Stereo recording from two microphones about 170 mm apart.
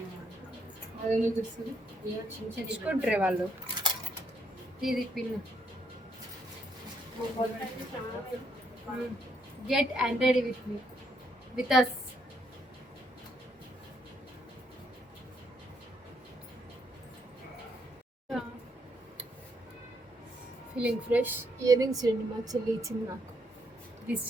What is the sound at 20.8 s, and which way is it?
A woman's voice, 10° right (ahead or behind).